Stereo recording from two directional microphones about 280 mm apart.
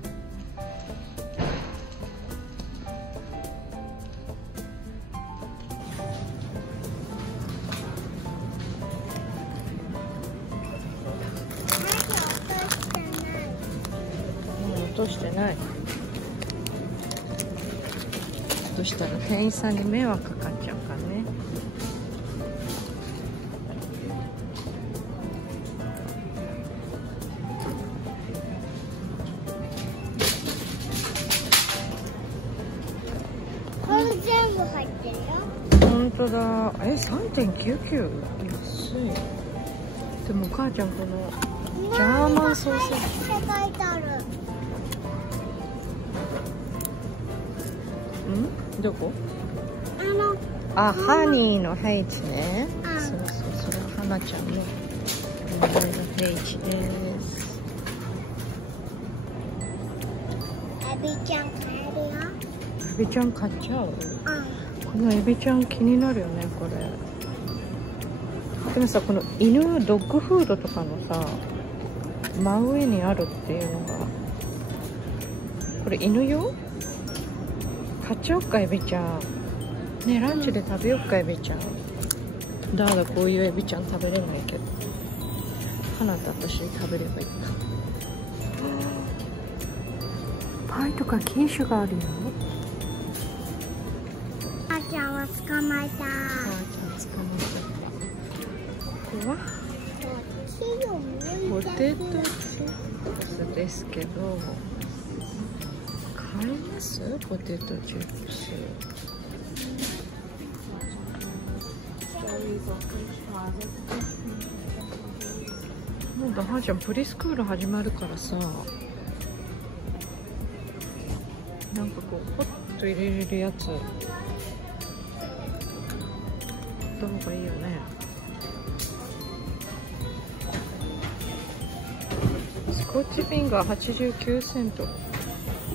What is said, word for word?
落としてない。落としたら店員さんに迷惑かかっちゃうからね。これ全部入ってるよ。本当だ。え、さんてんきゅうきゅう？安い。でもお母ちゃんこのジャーマンソーセージって書いてある。ん？どこ？あの。あ、ハニーの H ね。そうそう、それは花ちゃんの名前の H です。エビちゃん買えるよ。エビちゃん買っちゃう？うん。このエビちゃん気になるよね、これ。でもさ、この犬ドッグフードとかのさ、真上にあるっていうのが、これ犬用？買っちゃおっか、エビちゃん。ね、ランチで食べよっか、エビちゃん。だからこういうエビちゃん食べれないけど、花と私食べればいいか。パイとかキッシュがあるよ。あーちゃんは捕まえた。あーちゃん捕まえた。ここはポテトチップスですけど、買えます？ポテトチップス。なんだ、はーちゃんプリスクール始まるからさ、なんかこうポッと入れれるやつどうがいいよね。スコッチフィンガーはちじゅうきゅうセント。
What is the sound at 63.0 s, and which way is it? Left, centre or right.
Speech, centre.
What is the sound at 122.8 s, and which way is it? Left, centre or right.
Speech, centre.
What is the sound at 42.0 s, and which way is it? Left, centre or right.
A child's voice, centre.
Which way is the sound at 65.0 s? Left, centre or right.
Centre.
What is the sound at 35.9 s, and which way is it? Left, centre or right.
Speech, centre.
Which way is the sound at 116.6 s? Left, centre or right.
Centre.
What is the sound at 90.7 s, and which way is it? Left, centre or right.
Speech, centre.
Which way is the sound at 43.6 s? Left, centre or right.
Centre.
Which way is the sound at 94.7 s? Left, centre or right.
Centre.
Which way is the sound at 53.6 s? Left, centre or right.
Centre.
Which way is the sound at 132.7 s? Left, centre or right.
Centre.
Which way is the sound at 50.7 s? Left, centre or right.
Centre.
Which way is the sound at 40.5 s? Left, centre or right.
Centre.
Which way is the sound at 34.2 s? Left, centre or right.
Right.